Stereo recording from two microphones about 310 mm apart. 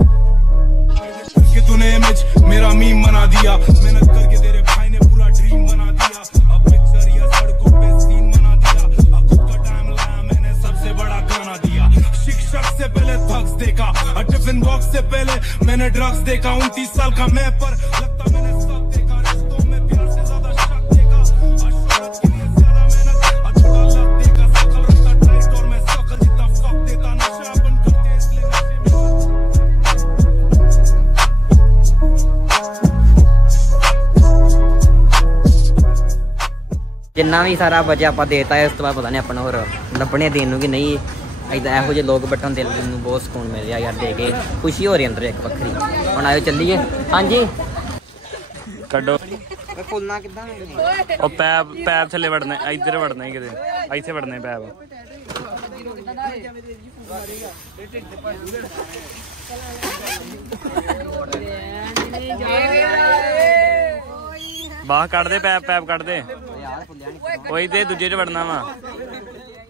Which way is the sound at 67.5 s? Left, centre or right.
Centre.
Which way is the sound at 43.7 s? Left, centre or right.
Centre.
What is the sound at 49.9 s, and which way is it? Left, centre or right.
Speech, centre.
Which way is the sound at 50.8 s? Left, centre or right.
Right.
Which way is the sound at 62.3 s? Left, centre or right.
Right.